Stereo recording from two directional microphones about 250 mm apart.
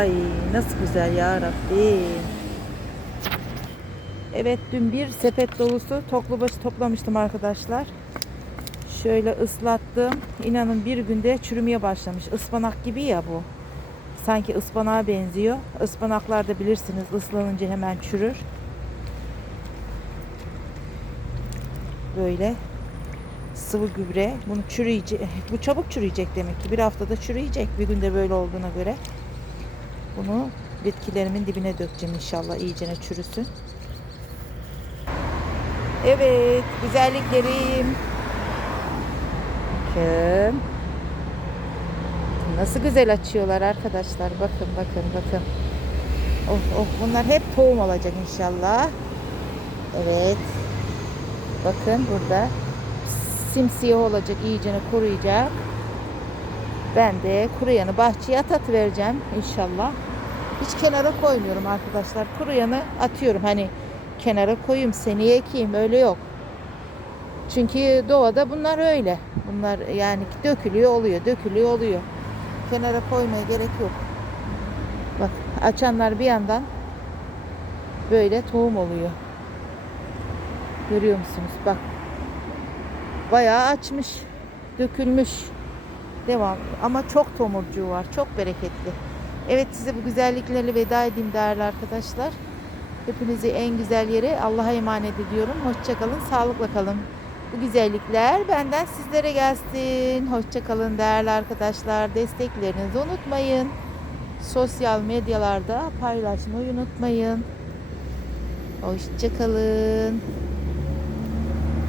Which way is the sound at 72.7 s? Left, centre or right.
Centre.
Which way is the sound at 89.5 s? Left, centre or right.
Centre.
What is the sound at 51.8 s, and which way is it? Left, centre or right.
Speech, centre.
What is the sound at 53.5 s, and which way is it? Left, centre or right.
Speech, centre.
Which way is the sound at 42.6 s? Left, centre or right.
Centre.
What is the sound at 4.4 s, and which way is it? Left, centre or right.
Speech, centre.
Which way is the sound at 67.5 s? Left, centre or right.
Centre.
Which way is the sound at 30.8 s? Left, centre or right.
Centre.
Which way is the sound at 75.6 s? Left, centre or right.
Centre.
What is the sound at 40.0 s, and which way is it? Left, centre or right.
Speech, centre.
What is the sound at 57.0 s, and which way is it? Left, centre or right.
Speech, centre.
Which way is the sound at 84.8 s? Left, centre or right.
Centre.